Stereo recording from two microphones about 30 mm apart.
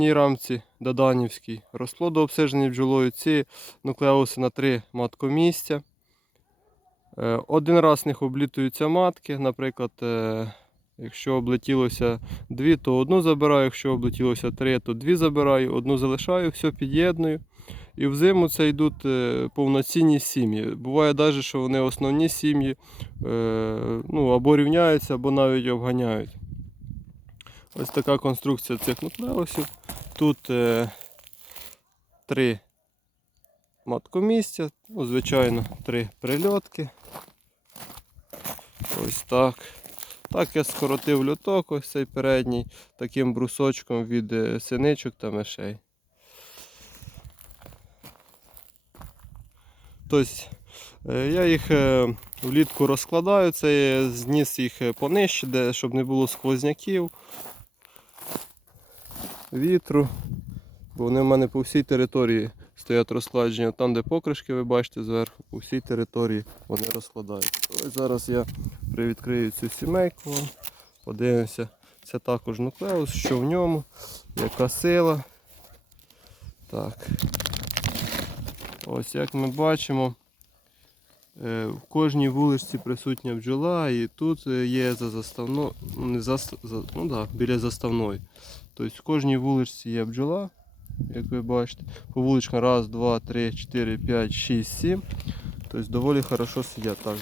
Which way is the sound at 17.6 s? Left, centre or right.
Left.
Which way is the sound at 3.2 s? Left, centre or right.
Left.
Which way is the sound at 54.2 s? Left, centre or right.
Centre.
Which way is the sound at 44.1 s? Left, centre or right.
Left.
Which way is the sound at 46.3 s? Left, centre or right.
Left.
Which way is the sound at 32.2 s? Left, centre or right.
Centre.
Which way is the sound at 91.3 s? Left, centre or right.
Left.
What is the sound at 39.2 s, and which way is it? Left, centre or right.
Speech, left.